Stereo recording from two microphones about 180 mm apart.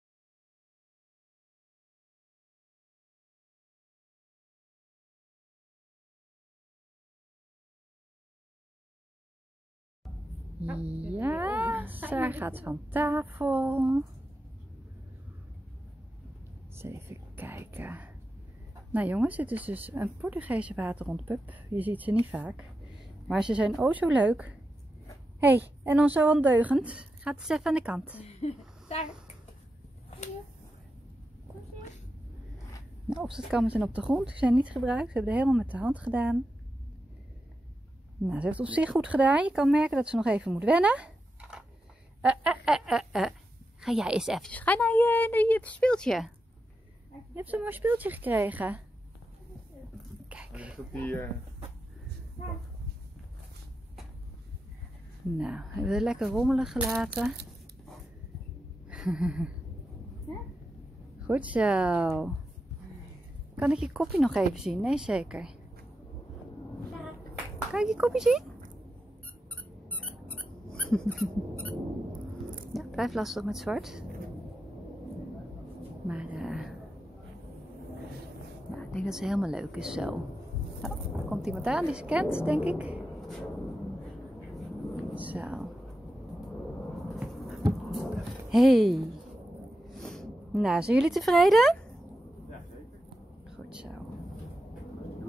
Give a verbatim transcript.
Ja, Saar gaat van tafel. Eens even kijken. Nou jongens, dit is dus een Portugese waterrondpup. Je ziet ze niet vaak. Maar ze zijn oh zo leuk. Hé, hey, en dan zo ondeugend. Gaat eens even aan de kant. Daar. De opzetkammen zijn op de grond. Die zijn niet gebruikt. We hebben het helemaal met de hand gedaan. Nou, ze heeft het op zich goed gedaan. Je kan merken dat ze nog even moet wennen. Uh, uh, uh, uh, uh. Ga jij eens even. Ga naar je, naar je speeltje. Je hebt zo'n mooi speeltje gekregen. Kijk. Die, uh... Nou, hebben we het lekker rommelen gelaten. Goed zo. Kan ik je kopje nog even zien? Nee, zeker. Kan ik je kopje zien? Ja, blijft lastig met zwart. Maar uh, ja, ik denk dat ze helemaal leuk is zo. Nou, er komt iemand aan die ze kent, denk ik. Zo. Hey. Nou, zijn jullie tevreden? Ja, zeker. Goed zo.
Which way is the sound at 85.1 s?
10° right (ahead or behind).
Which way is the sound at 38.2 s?
5° right (ahead or behind).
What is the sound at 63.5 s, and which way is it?
Speech, 5° right (ahead or behind).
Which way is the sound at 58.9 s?
5° right (ahead or behind).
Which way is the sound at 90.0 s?
Centre (ahead or behind).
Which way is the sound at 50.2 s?
5° right (ahead or behind).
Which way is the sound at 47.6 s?
10° right (ahead or behind).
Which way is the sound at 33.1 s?
5° right (ahead or behind).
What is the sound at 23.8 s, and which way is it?
Speech, 10° right (ahead or behind).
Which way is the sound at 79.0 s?
5° right (ahead or behind).